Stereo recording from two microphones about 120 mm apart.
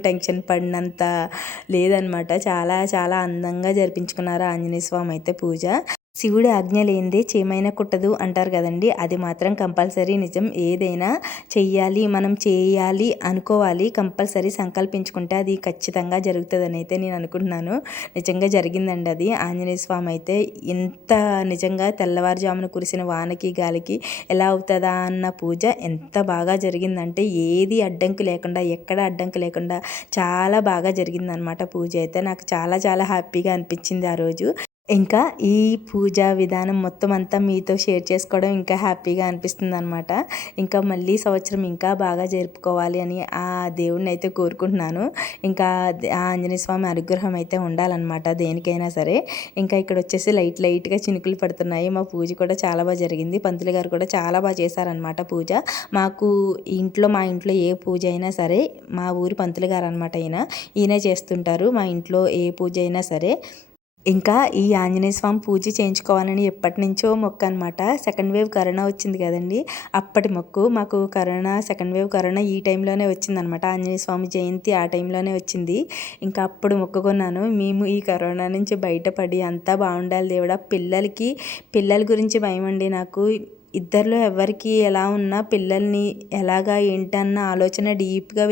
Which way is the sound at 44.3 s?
25° left (ahead or behind).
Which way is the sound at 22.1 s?
20° left (ahead or behind).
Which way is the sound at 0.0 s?
25° left (ahead or behind).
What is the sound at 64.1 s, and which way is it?
A woman's voice, 20° left (ahead or behind).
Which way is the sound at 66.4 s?
25° left (ahead or behind).